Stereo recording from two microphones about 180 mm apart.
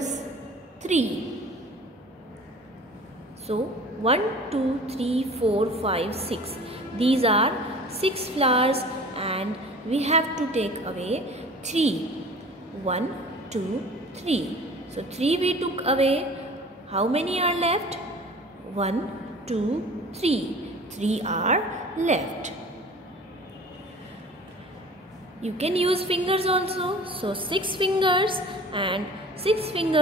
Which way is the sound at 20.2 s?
35° right (ahead or behind).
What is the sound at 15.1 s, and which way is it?
A woman's voice, 35° right (ahead or behind).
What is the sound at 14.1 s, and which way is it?
A woman's voice, 35° right (ahead or behind).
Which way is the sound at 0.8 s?
40° right (ahead or behind).